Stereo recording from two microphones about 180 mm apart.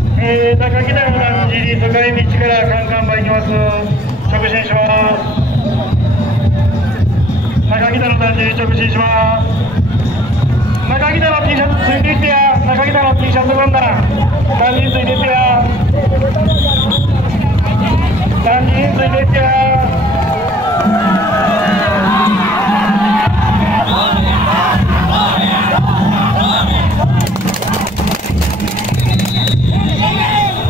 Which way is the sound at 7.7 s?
50° right (ahead or behind).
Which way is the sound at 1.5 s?
55° right (ahead or behind).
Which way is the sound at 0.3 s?
50° right (ahead or behind).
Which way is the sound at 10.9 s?
50° right (ahead or behind).